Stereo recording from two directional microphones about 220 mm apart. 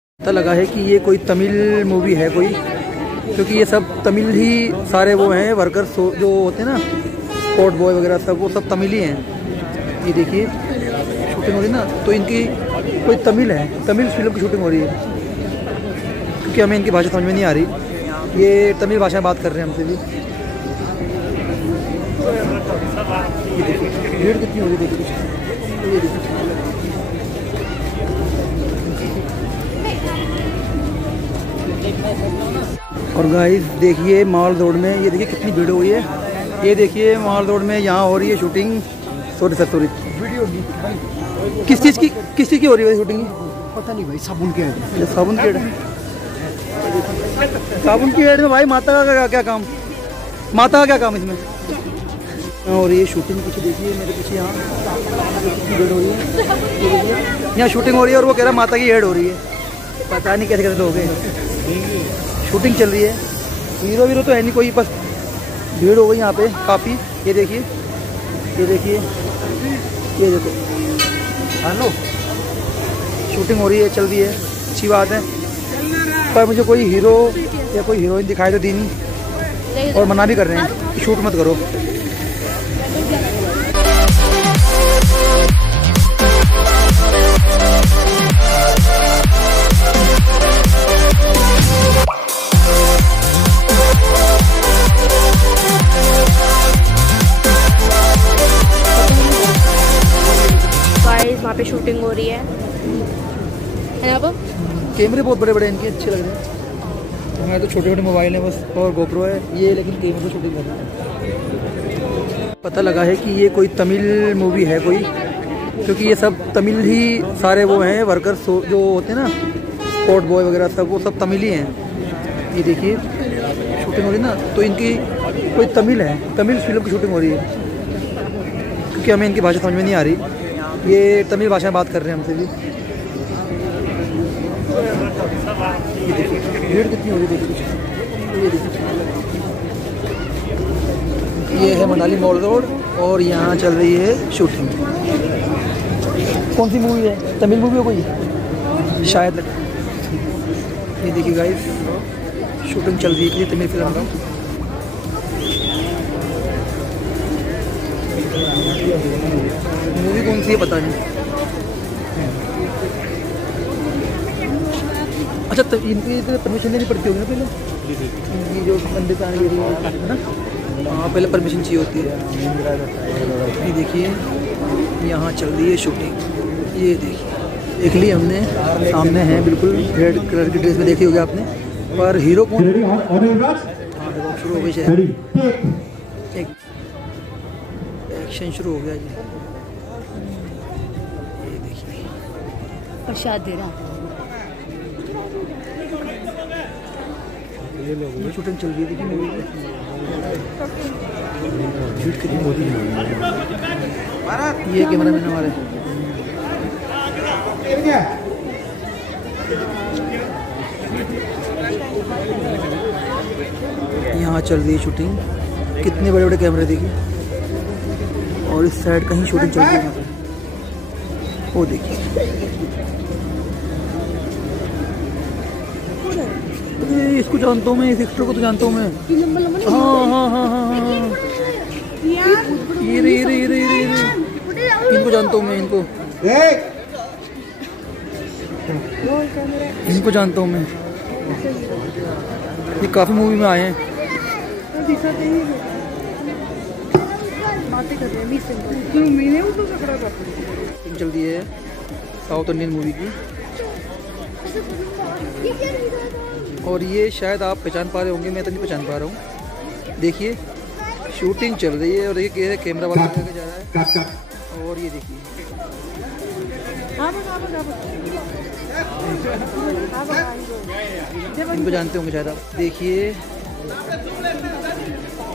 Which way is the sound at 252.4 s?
5° left (ahead or behind).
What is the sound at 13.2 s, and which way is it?
Speech, 10° left (ahead or behind).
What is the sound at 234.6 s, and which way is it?
Chatter, 40° left (ahead or behind).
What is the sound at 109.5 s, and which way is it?
Speech, 20° left (ahead or behind).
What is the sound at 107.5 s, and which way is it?
Speech, 40° left (ahead or behind).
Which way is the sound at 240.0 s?
5° left (ahead or behind).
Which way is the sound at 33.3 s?
5° left (ahead or behind).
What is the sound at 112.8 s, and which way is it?
Speech, centre (ahead or behind).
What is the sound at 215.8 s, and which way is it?
Speech, centre (ahead or behind).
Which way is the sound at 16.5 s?
Centre (ahead or behind).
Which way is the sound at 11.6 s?
Centre (ahead or behind).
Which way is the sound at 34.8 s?
10° left (ahead or behind).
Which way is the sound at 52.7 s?
Centre (ahead or behind).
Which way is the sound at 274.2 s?
50° right (ahead or behind).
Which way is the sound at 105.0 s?
15° left (ahead or behind).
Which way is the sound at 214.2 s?
Centre (ahead or behind).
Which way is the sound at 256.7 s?
5° left (ahead or behind).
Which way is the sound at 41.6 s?
Centre (ahead or behind).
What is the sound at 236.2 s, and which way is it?
A man's voice, 30° right (ahead or behind).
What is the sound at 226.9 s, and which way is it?
Speech, 10° left (ahead or behind).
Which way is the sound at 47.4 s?
50° left (ahead or behind).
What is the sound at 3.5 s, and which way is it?
Speech, 10° left (ahead or behind).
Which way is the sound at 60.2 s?
5° right (ahead or behind).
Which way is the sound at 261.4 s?
Centre (ahead or behind).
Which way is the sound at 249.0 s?
40° left (ahead or behind).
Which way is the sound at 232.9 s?
5° left (ahead or behind).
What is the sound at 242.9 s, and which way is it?
Speech, 5° left (ahead or behind).